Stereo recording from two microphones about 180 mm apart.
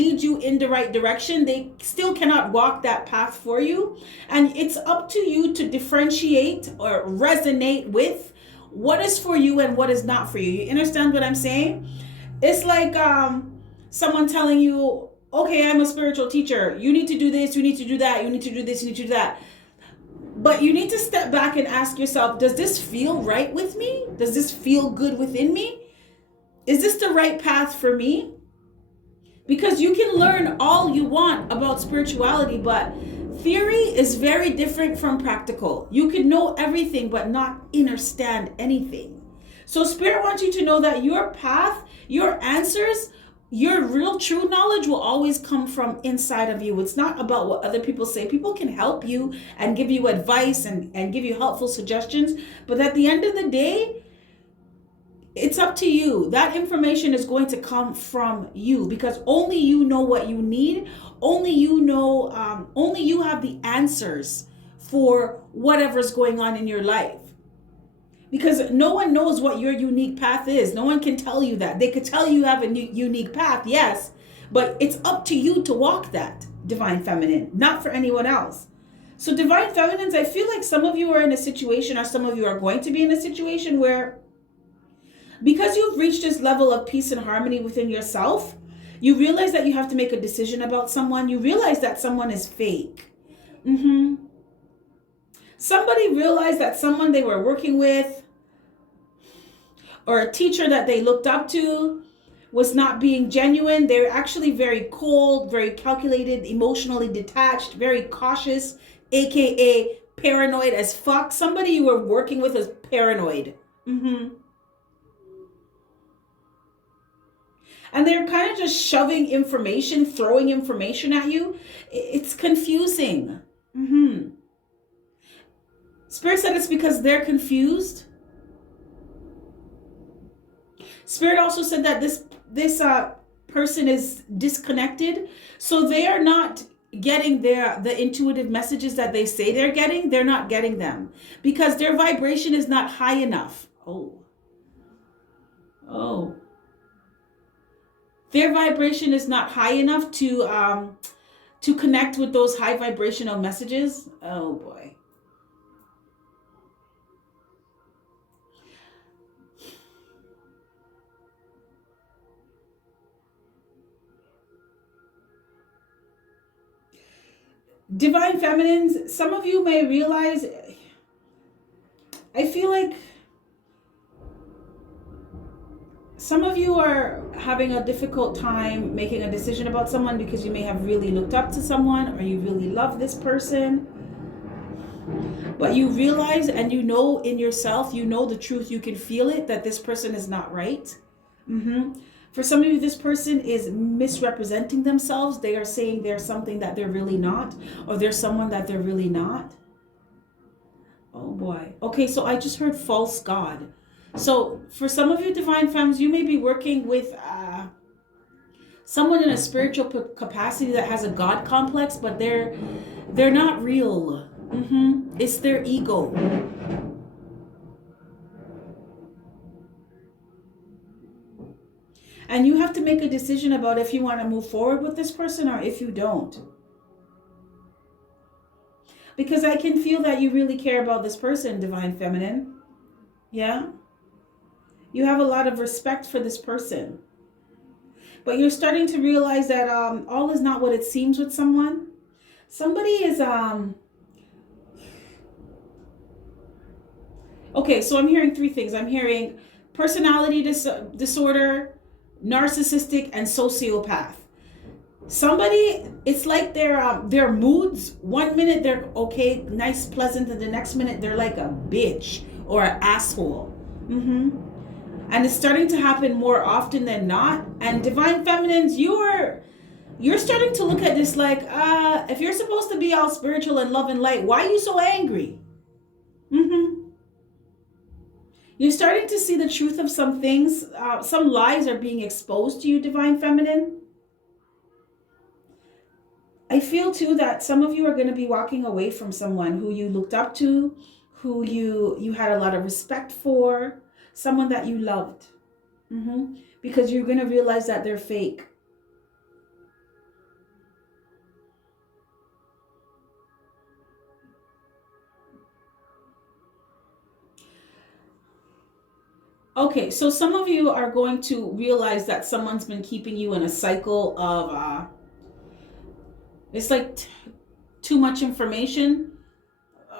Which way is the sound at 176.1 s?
35° left (ahead or behind).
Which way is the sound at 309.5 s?
35° left (ahead or behind).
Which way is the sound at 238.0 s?
40° left (ahead or behind).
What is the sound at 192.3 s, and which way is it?
A woman's voice, 35° left (ahead or behind).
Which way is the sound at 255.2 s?
40° left (ahead or behind).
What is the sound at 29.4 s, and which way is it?
A woman's voice, 40° left (ahead or behind).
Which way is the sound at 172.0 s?
35° left (ahead or behind).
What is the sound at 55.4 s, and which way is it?
A woman's voice, 40° left (ahead or behind).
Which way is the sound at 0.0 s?
40° left (ahead or behind).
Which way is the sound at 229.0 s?
40° left (ahead or behind).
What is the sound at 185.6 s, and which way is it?
A woman's voice, 35° left (ahead or behind).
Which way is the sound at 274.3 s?
40° left (ahead or behind).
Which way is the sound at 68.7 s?
40° left (ahead or behind).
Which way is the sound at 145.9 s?
35° left (ahead or behind).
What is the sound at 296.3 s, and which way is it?
A woman's voice, 40° left (ahead or behind).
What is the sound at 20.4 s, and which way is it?
A woman's voice, 40° left (ahead or behind).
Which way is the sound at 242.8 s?
40° left (ahead or behind).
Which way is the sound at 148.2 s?
35° left (ahead or behind).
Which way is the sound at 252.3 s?
35° left (ahead or behind).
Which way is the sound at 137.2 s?
40° left (ahead or behind).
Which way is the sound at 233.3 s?
40° left (ahead or behind).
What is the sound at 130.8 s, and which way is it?
A woman's voice, 35° left (ahead or behind).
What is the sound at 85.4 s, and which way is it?
A woman's voice, 40° left (ahead or behind).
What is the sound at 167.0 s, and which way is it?
Music, 35° left (ahead or behind).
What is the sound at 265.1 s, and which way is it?
A woman's voice, 40° left (ahead or behind).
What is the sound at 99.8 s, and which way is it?
Speech, 40° left (ahead or behind).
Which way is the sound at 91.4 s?
40° left (ahead or behind).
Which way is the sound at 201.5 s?
35° left (ahead or behind).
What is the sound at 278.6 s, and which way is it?
Speech, 40° left (ahead or behind).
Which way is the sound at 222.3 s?
40° left (ahead or behind).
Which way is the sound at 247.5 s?
35° left (ahead or behind).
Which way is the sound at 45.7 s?
40° left (ahead or behind).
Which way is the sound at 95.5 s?
35° left (ahead or behind).